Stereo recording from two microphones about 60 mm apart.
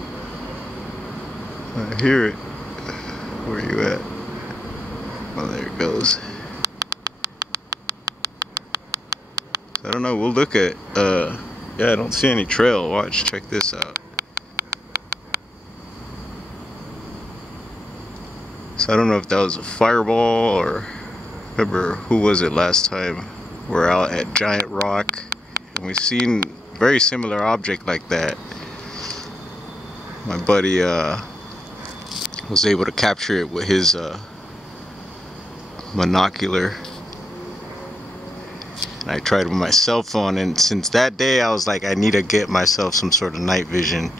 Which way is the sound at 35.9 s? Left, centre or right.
Centre.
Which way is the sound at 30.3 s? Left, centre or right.
Centre.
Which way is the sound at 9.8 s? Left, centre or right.
Centre.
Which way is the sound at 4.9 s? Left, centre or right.
Centre.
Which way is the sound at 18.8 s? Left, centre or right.
Centre.